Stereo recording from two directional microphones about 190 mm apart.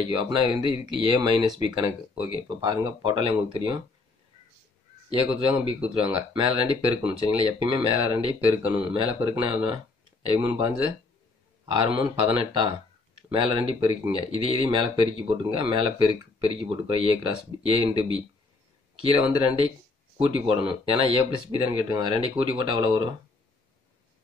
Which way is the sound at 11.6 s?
20° right (ahead or behind).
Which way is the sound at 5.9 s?
25° right (ahead or behind).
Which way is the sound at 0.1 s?
20° right (ahead or behind).